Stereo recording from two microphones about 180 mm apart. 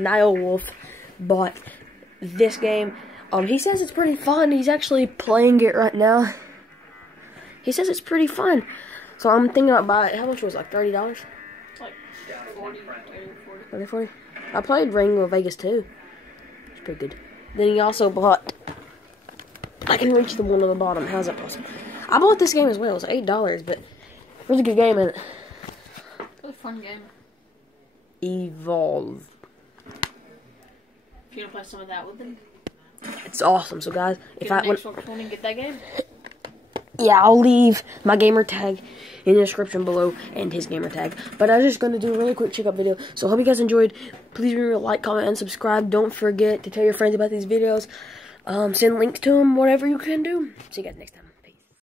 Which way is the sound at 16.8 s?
20° left (ahead or behind).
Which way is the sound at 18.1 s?
15° left (ahead or behind).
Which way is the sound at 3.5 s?
20° left (ahead or behind).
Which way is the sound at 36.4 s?
25° right (ahead or behind).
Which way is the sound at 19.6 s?
55° right (ahead or behind).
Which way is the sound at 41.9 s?
25° right (ahead or behind).